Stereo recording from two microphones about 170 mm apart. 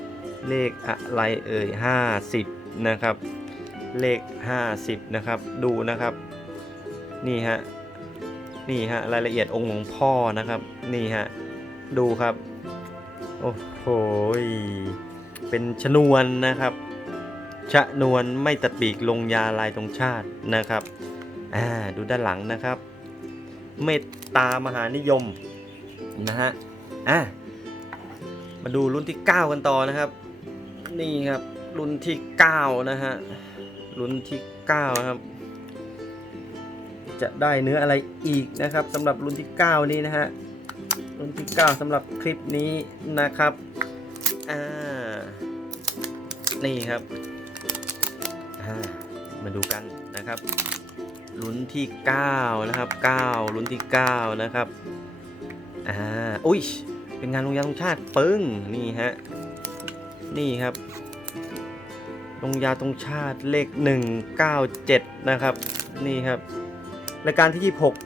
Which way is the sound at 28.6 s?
Centre (ahead or behind).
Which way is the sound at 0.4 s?
5° left (ahead or behind).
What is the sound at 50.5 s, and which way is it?
Speech, 15° right (ahead or behind).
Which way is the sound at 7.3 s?
5° left (ahead or behind).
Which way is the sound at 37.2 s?
10° left (ahead or behind).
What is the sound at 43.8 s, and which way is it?
Music, 15° right (ahead or behind).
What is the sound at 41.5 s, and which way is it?
Speech, 15° left (ahead or behind).